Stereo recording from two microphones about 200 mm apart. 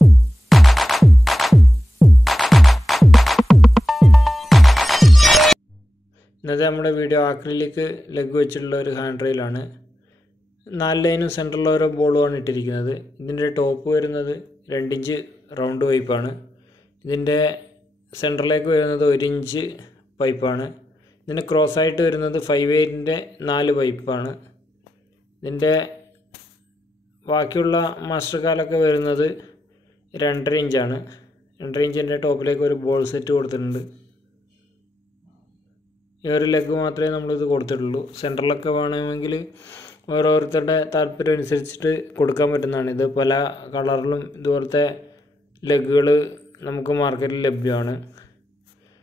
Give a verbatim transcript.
ഇന്നത്തെ നമ്മുടെ video acrylic leg വെച്ചിട്ടുള്ള ഒരു ഹാൻഡ് റെയിലാണ്. നാല് ലൈനും സെൻറ്ററിൽ ഓരോ ബോളുമാണ് ഇട്ടിരിക്കുന്നത്. ഇതിൻ്റെ ടോപ്പ് വരുന്നത് രണ്ട് ഇഞ്ച് റൗണ്ട് പൈപ്പാണ്. ഇതിൻ്റെ സെൻറ്ററിലേക്ക് വരുന്നത് ഒരു ഇഞ്ച് പൈപ്പാണ്. ഇതിന് ക്രോസ് ആയിട്ട് വരുന്നത് ഫൈവ് എയ്റ്റിൻ്റെ നാല് പൈപ്പാണ്. ഇതിൻ്റെ ബാക്കിയുള്ള മാസ്റ്റർ കാലൊക്കെ വരുന്നത് രണ്ടര ഇഞ്ചാണ്. രണ്ടര ഇഞ്ചിൻ്റെ ടോപ്പിലേക്ക് ഒരു ബോൾ സെറ്റ് കൊടുത്തിട്ടുണ്ട്. ഈ ഒരു ലെഗ് മാത്രമേ നമ്മളിത് കൊടുത്തിട്ടുള്ളൂ. സെൻറ്ററിലൊക്കെ വേണമെങ്കിൽ ഓരോരുത്തരുടെ താല്പര്യം അനുസരിച്ചിട്ട് കൊടുക്കാൻ പറ്റുന്നതാണ്. ഇത് പല കളറിലും ഇതുപോലത്തെ ലെഗുകൾ നമുക്ക് മാർക്കറ്റിൽ ലഭ്യമാണ്.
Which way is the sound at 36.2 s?
20° left (ahead or behind).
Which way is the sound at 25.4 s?
20° left (ahead or behind).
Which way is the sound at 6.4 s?
15° left (ahead or behind).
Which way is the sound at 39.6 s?
10° left (ahead or behind).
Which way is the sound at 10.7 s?
15° left (ahead or behind).